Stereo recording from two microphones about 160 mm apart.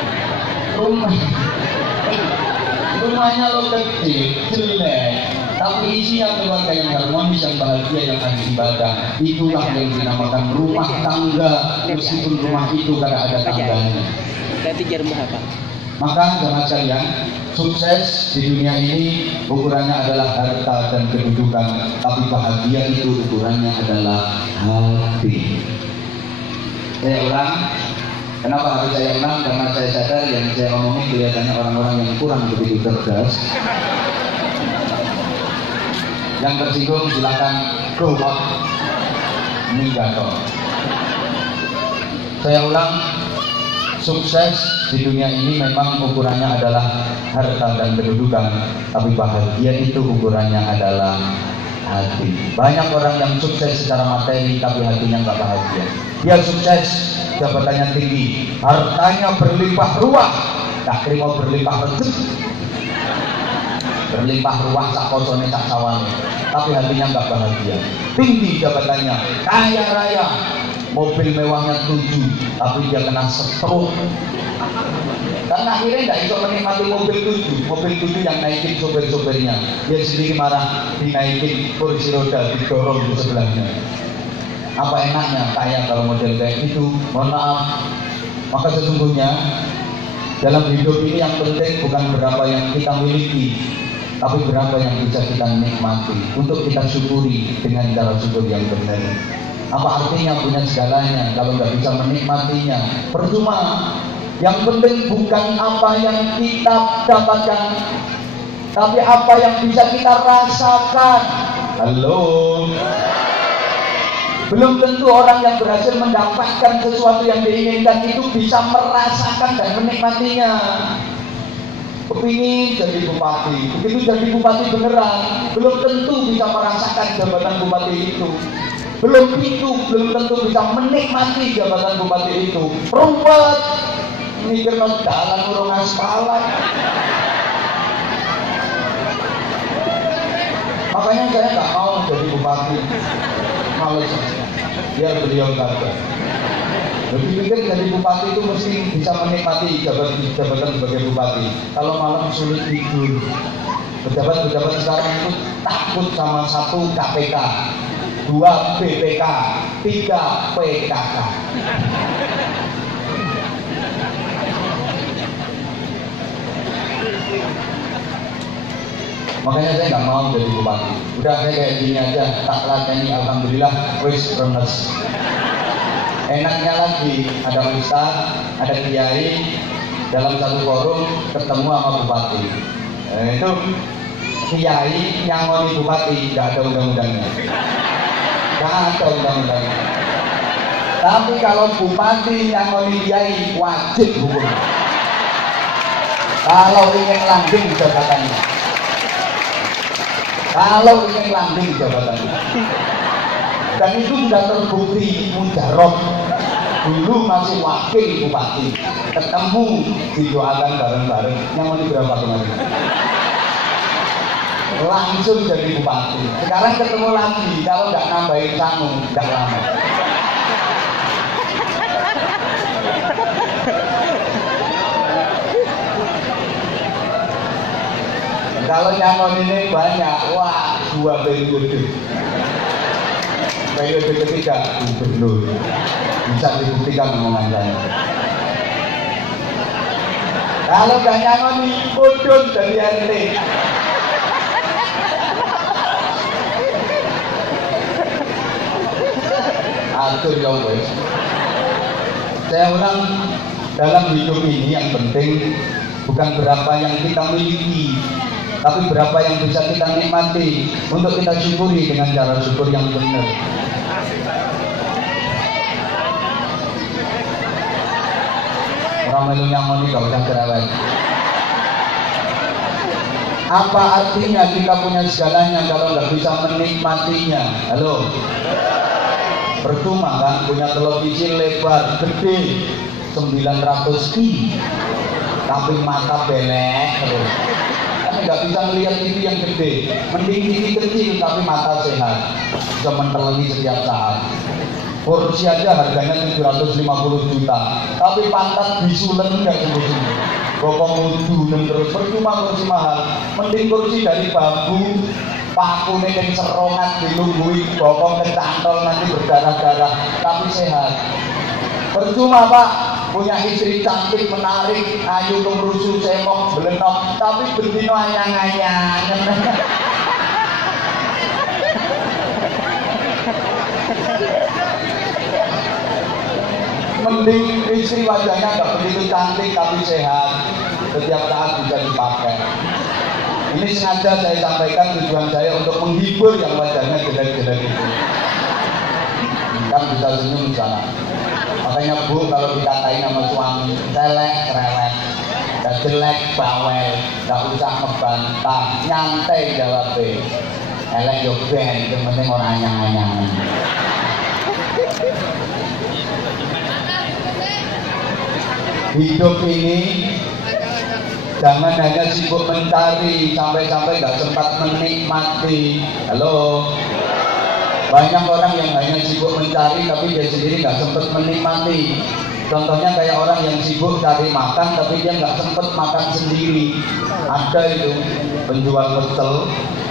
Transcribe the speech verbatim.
rumah rumahnya lo kecil, jelek, tapi isinya keluarga yang harmonis, yang bahagia, yang ahli ibadah. Itulah yang dinamakan rumah tangga, meskipun rumah itu kada ada tangganya. Maka jemaah sekalian, sukses di dunia ini ukurannya adalah harta dan kedudukan, tapi bahagia itu ukurannya adalah hati. Saya ulang, kenapa harus saya ulang? Karena saya sadar yang saya omongin kelihatannya orang-orang yang kurang begitu cerdas. Yang tersinggung silakan go up, minggato. Saya ulang, sukses di dunia ini memang ukurannya adalah harta dan kedudukan, tapi bahagia itu ukurannya adalah hati. Banyak orang yang sukses secara materi tapi hatinya nggak bahagia. Dia sukses, jabatannya tinggi, hartanya berlimpah ruah, tak terima berlimpah rezeki, berlimpah ruah sak kosone sak sawane, tapi hatinya nggak bahagia. Tinggi jabatannya, kaya raya, mobil mewahnya tujuh, tapi dia kena stroke. Dan akhirnya tidak bisa menikmati mobil tujuh, mobil tujuh yang naikin sopir-sopirnya, dia sendiri marah, dinaikin kursi roda, didorong di sebelahnya. Apa enaknya kaya kalau model kayak itu? Mohon maaf. Maka sesungguhnya dalam hidup ini yang penting bukan berapa yang kita miliki, tapi berapa yang bisa kita nikmati, untuk kita syukuri dengan cara syukur yang benar. Apa artinya punya segalanya kalau nggak bisa menikmatinya? Percuma. Yang penting bukan apa yang kita dapatkan, tapi apa yang bisa kita rasakan. Halo. Belum tentu orang yang berhasil mendapatkan sesuatu yang diinginkan itu bisa merasakan dan menikmatinya. Kepingin jadi bupati, begitu jadi bupati beneran, belum tentu bisa merasakan jabatan bupati itu. Belum itu, belum tentu bisa menikmati jabatan bupati itu. Ruwet, mikir no dalan urung aspalan. Makanya saya nggak mau jadi bupati. Males, biar beliau kata. Lebih pikir jadi bupati itu mesti bisa menikmati jabatan, jabatan sebagai bupati. Kalau malam sulit tidur. Pejabat-pejabat sekarang itu takut sama satu K P K, dua B P K, tiga P K K. Makanya saya nggak mau jadi bupati. Udah saya kayak gini aja, tak latih, alhamdulillah, wis remes. Enaknya lagi ada ustaz, ada kiai dalam satu forum ketemu sama bupati. Eh, itu kiai nyangoni bupati, nggak ada undang-undangnya, nggak ada undang-undangnya. Tapi kalau bupati nyangoni kiai wajib hukum. Kalau ingin langgeng jabatannya. kalau ingin landing jabatannya. Dan itu sudah terbukti mujarab. Dulu masih wakil bupati, ketemu didoakan bareng-bareng. Yang mau berapa kemarin? Langsung jadi bupati. Sekarang ketemu lagi, kalau nggak nambahin kamu, nggak lama. Kalau nyangon ini banyak, wah dua periode. Periode ketiga gubernur, bisa dibuktikan omongan saya. Kalau nggak nyangon ini, udun jadi R T. Atur ya wes. Saya ulang, dalam hidup ini yang penting bukan berapa yang kita miliki, tapi berapa yang bisa kita nikmati untuk kita syukuri dengan cara syukur yang benar. Orang melu nyamoni gak usah cerewet. Apa artinya kita punya segalanya kalau nggak bisa menikmatinya? Halo, percuma kan punya televisi lebar gede sembilan ratus i tapi mata belek terus. Nggak bisa melihat T V yang gede, mending T V kecil tapi mata sehat, bisa menteliti setiap saat. Kursi aja harganya tujuh ratus lima puluh juta, tapi pantat bisulen nggak sembuh-sembuh. Bokong mudu dan terus percuma kursi mahal, mending kursi dari bambu, pakune yang serongan dilunggui, bokong kecantol nanti berdarah-darah, tapi sehat. Percuma Pak, punya istri cantik, menarik, ayu, kemerusu, semok, belenok, tapi bendino ayang-ayang. Mending istri wajahnya nggak begitu cantik tapi sehat, setiap saat bisa dipakai. Ini sengaja saya sampaikan, tujuan saya untuk menghibur yang wajahnya jelek-jelek itu. Kan bisa senyum di sana. Makanya Bu, kalau dikatain sama suami, celek, cerewet, gak jelek, bawel, gak usah ngebantah, nyantai jawabnya. Elek yo ben, yang penting orang anyang-anyangan. Hidup ini jangan hanya sibuk mencari sampai-sampai gak sempat menikmati. Halo, banyak orang yang hanya sibuk mencari tapi dia sendiri gak sempat menikmati. Contohnya kayak orang yang sibuk cari makan tapi dia gak sempat makan sendiri. Ada itu penjual pecel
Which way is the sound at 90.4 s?
40° right (ahead or behind).